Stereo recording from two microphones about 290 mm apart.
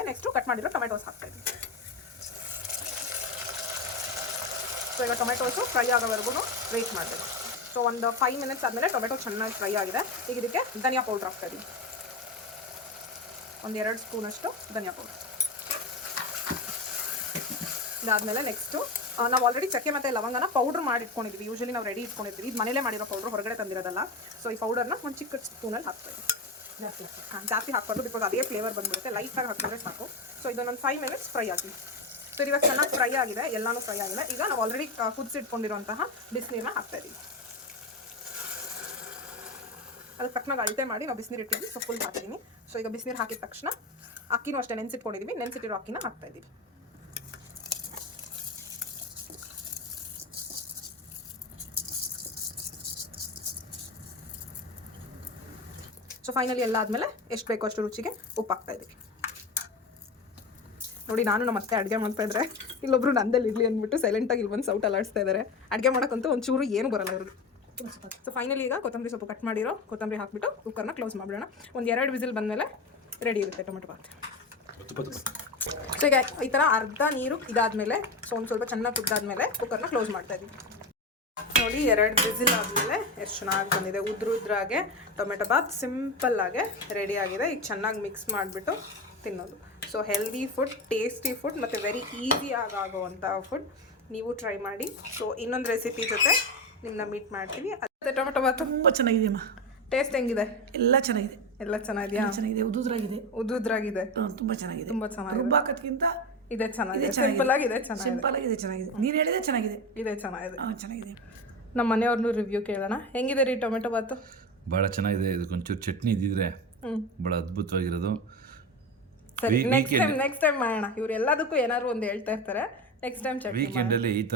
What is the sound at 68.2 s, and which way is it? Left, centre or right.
Speech, centre.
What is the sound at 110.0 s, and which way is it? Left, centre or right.
A woman's voice, centre.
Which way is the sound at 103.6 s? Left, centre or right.
Centre.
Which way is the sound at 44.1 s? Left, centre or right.
Centre.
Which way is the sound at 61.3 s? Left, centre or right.
Centre.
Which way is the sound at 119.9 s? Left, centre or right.
Centre.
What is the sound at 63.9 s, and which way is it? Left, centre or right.
Speech, centre.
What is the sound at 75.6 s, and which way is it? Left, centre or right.
Speech, centre.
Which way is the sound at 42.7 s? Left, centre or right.
Centre.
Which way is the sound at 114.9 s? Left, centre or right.
Right.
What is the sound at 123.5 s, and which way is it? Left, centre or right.
Speech, right.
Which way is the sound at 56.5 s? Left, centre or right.
Centre.